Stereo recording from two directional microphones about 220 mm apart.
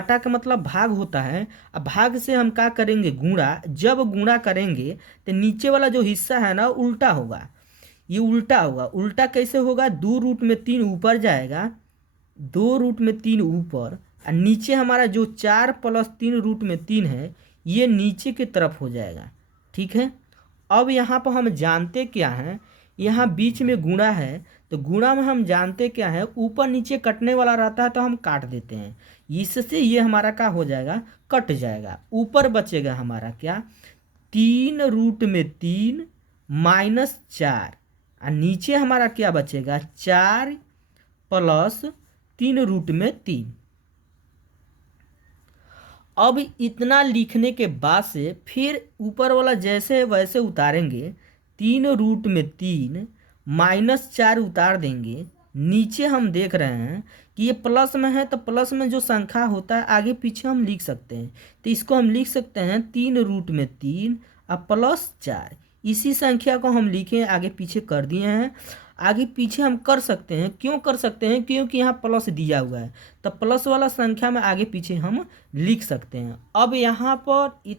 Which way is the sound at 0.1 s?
35° right (ahead or behind).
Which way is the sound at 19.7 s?
40° right (ahead or behind).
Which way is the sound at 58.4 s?
40° right (ahead or behind).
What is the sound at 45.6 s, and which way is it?
Speech, 35° right (ahead or behind).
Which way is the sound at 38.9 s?
35° right (ahead or behind).